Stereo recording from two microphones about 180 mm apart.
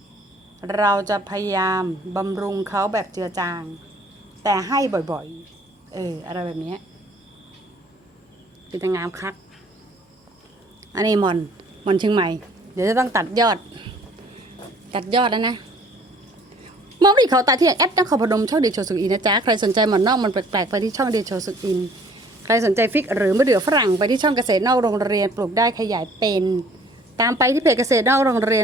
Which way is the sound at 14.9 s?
30° right (ahead or behind).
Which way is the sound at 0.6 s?
20° right (ahead or behind).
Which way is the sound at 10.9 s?
20° right (ahead or behind).